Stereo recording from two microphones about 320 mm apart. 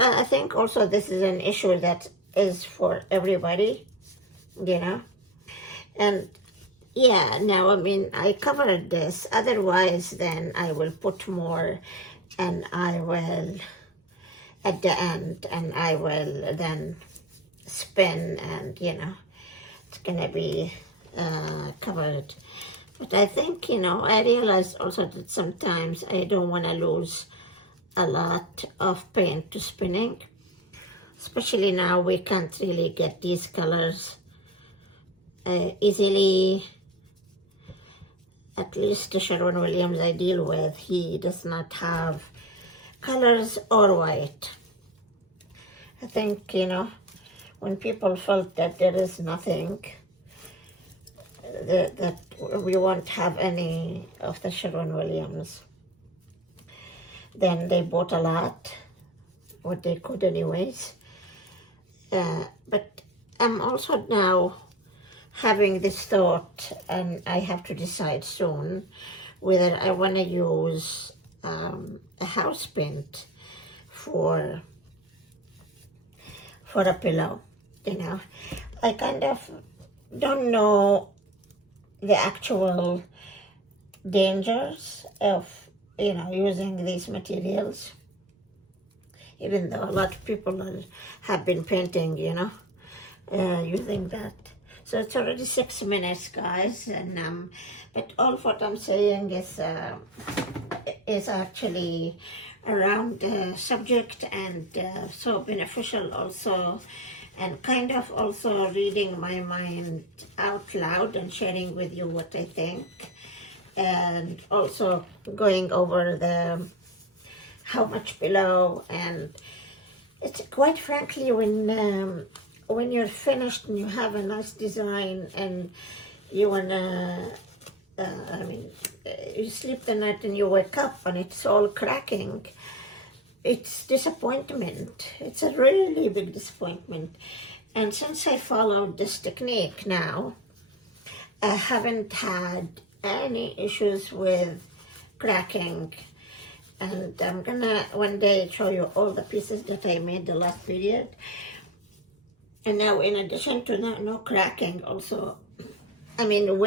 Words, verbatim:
I think also this is an issue that is for everybody, you know. And yeah, now, I mean, I covered this. Otherwise, then I will put more, and I will, at the end, and I will then spin, and, you know, it's going to be uh, covered. But I think, you know, I realized also that sometimes I don't want to lose a lot of paint to spinning. Especially now we can't really get these colors uh, easily. At least the Sherwin-Williams I deal with, he does not have colors or white. I think, you know, when people felt that there is nothing, that, that we won't have any of the Sherwin-Williams, then they bought a lot, what they could anyways. Uh, but I'm also now having this thought, and I have to decide soon whether I want to use um, a house paint for for a pillow. You know, I kind of don't know the actual dangers of, you know, using these materials, even though a lot of people are, have been painting, you know, uh, using that. So it's already six minutes, guys, and um, but all what I'm saying is uh, is actually around the subject, and uh, so beneficial also, and kind of also reading my mind out loud and sharing with you what I think, and also going over the how much below. And it's quite frankly, when um, when you're finished and you have a nice design and you wanna, uh, I mean, you sleep the night and you wake up and it's all cracking, it's disappointment. It's a really big disappointment. And since I followed this technique now, I haven't had any issues with cracking. And I'm gonna one day show you all the pieces that I made the last period. And now, in addition to no, no cracking, also, I mean,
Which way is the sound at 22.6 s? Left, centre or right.
Centre.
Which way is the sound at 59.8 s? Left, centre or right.
Centre.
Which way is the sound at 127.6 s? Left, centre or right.
Centre.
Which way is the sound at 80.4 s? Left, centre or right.
Centre.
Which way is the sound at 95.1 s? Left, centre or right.
Centre.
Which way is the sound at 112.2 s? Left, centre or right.
Left.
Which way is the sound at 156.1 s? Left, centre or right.
Centre.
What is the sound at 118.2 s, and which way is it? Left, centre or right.
Speech, centre.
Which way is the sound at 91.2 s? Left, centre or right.
Centre.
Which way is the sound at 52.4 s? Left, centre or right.
Centre.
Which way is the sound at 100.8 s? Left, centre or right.
Centre.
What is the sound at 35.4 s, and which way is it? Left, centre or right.
Speech, centre.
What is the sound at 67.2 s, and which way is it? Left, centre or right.
Speech, centre.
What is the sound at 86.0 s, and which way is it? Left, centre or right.
Speech, centre.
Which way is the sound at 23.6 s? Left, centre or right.
Centre.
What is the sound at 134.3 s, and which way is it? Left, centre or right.
Speech, centre.